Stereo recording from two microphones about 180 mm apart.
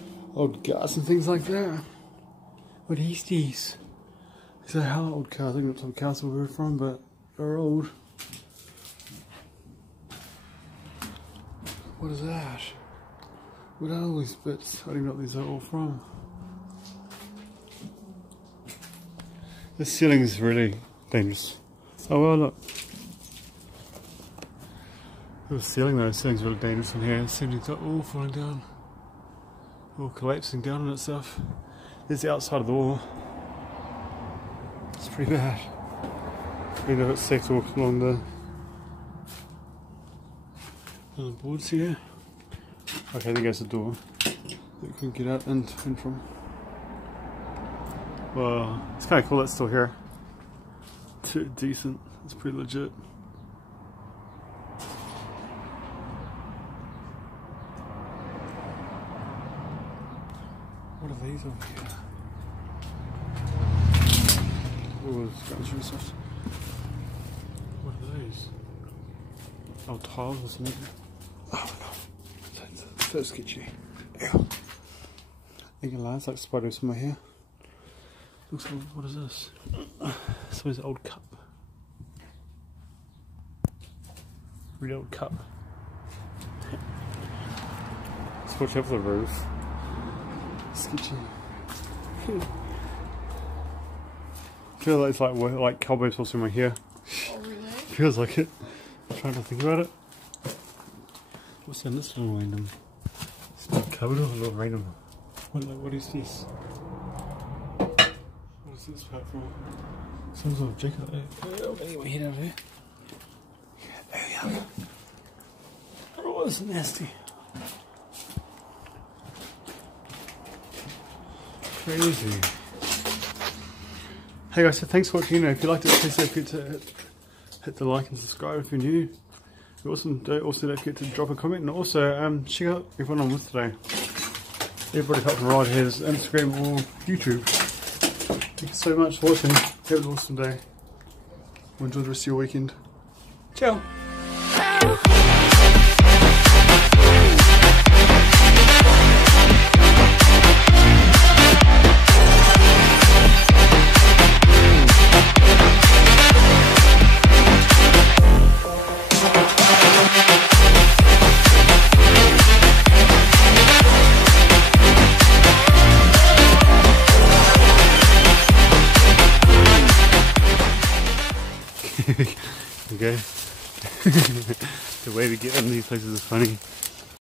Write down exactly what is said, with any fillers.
old gas and things like that. What is this? These are hella old cars. I think that's what castle we were from, but they're old. What is that? What are all these bits? I don't even know what these are all from. The ceiling is really dangerous. Oh well, look. The ceiling though, the ceiling's really dangerous in here. The ceiling's all falling down. All collapsing down on itself. There's the outside of the wall. It's pretty bad. I don't know if it's safe to walk along the, on the boards here. Okay, there goes the door that you can get out and in from. Well, it's kind of cool that's still here. It's decent. It's pretty legit. What are these over here? Oh, scratching and stuff. What are these? Oh, tiles or something. Oh no, that's so sketchy. Ew. I think it lands like spiders somewhere here. Looks like, what is this? Somebody's old cup. Really old cup. Let's watch out for the roof. Sketchy. I feel like it's like like cobwebs or somewhere here. Oh really? Feels like it. I'm trying to think about it. What's in this little random? It's not covered with a little random. What, like, what is this? What is this part for? Some sort of jacket. Oh, anyway, head out here. There we go. Oh, this is nasty. Crazy. Hey guys, so thanks for watching. You know, if you liked it, please don't forget to hit, hit the like and subscribe if you're new. Also, don't, also don't forget to drop a comment, and also um, check out everyone I'm with today. Everybody apart from right here is Instagram or YouTube. Thank you so much for watching. Have an awesome day. Enjoy the rest of your weekend. Ciao. Okay. The way we get in these places is funny.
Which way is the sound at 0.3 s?
35° left (ahead or behind).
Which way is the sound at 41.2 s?
5° right (ahead or behind).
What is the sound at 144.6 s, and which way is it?
Music, centre (ahead or behind).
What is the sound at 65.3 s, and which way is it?
Speech, 5° left (ahead or behind).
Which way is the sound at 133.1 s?
5° left (ahead or behind).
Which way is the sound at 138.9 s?
25° left (ahead or behind).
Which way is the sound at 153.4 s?
Centre (ahead or behind).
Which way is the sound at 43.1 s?
Centre (ahead or behind).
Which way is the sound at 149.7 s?
Centre (ahead or behind).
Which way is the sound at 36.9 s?
10° left (ahead or behind).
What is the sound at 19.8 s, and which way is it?
Speech, centre (ahead or behind).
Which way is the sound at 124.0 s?
10° left (ahead or behind).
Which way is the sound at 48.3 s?
5° left (ahead or behind).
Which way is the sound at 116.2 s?
25° left (ahead or behind).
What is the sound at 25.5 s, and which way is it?
Speech, 15° left (ahead or behind).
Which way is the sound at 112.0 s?
30° left (ahead or behind).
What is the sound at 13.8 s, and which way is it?
Speech, 5° left (ahead or behind).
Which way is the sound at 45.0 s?
5° right (ahead or behind).